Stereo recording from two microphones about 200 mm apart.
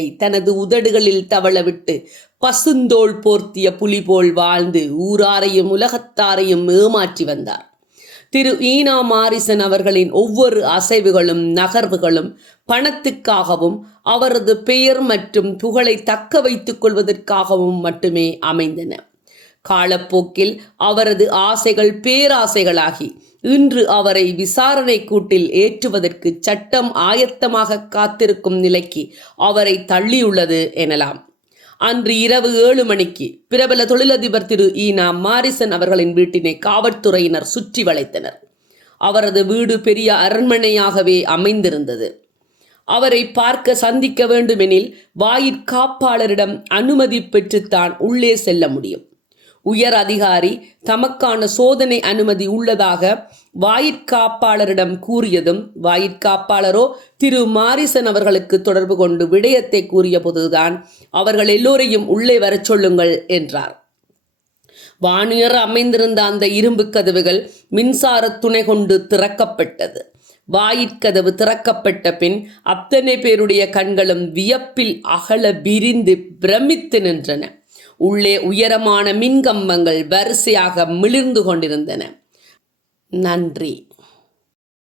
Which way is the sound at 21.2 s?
20° right (ahead or behind).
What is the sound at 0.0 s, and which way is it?
Speech, 20° right (ahead or behind).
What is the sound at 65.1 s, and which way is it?
Speech, 25° right (ahead or behind).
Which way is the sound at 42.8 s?
25° right (ahead or behind).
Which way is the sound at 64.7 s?
25° right (ahead or behind).